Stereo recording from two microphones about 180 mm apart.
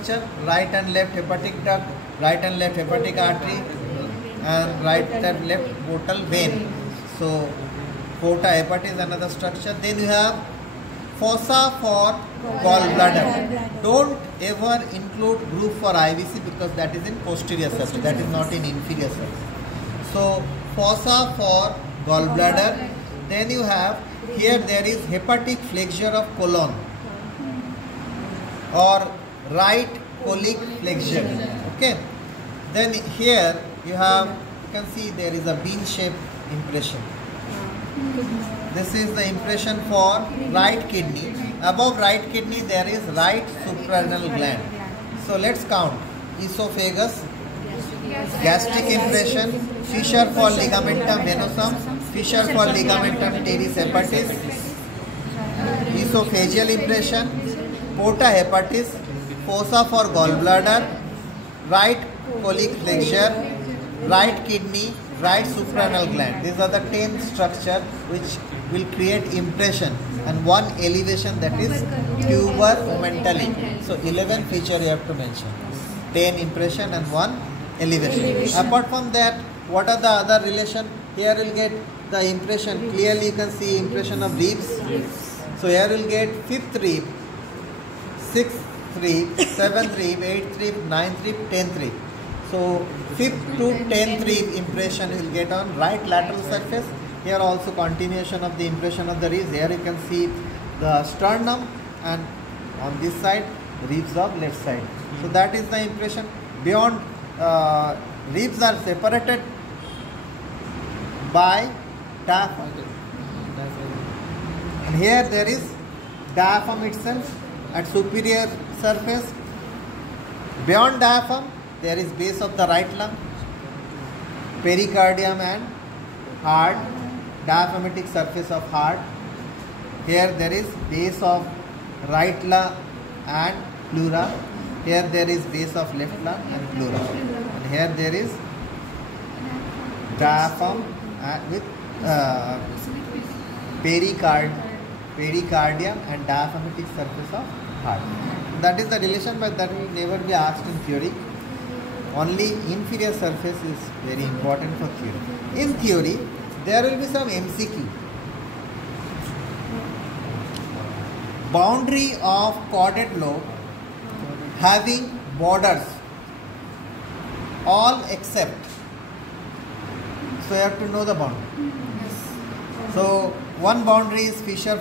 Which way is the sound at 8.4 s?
45° left (ahead or behind).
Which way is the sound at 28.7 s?
50° left (ahead or behind).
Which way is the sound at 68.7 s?
45° left (ahead or behind).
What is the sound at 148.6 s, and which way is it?
Speech, 45° left (ahead or behind).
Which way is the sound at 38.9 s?
45° left (ahead or behind).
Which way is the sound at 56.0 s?
50° left (ahead or behind).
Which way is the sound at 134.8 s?
45° left (ahead or behind).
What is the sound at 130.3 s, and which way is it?
Speech, 45° left (ahead or behind).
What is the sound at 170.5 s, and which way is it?
Speech, 45° left (ahead or behind).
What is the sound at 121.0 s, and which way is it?
Speech, 50° left (ahead or behind).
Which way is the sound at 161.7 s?
45° left (ahead or behind).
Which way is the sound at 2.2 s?
45° left (ahead or behind).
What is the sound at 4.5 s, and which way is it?
A man's voice, 45° left (ahead or behind).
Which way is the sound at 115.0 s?
45° left (ahead or behind).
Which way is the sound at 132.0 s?
50° left (ahead or behind).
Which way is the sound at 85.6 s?
35° left (ahead or behind).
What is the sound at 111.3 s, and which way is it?
Speech, 45° left (ahead or behind).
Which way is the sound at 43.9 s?
45° left (ahead or behind).